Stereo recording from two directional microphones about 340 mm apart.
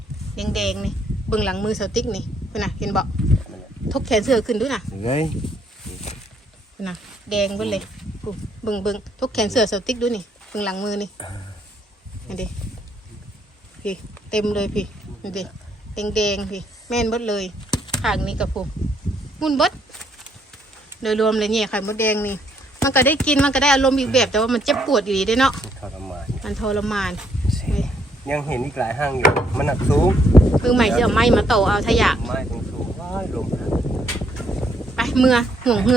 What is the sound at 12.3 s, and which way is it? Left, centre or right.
Speech, centre.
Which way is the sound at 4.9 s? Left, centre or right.
Centre.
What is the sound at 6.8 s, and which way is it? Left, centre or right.
Speech, centre.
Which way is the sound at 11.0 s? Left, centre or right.
Centre.